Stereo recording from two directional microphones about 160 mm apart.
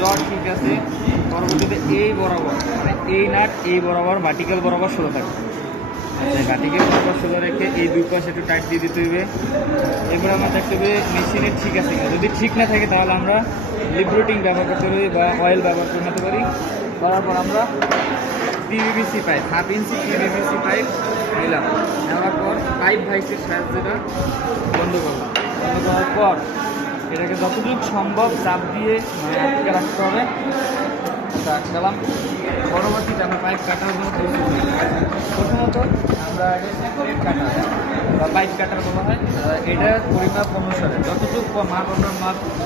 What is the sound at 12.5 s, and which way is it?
Speech, 60° left (ahead or behind).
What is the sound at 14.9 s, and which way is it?
Speech, 60° left (ahead or behind).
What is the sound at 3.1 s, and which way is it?
Speech, 50° left (ahead or behind).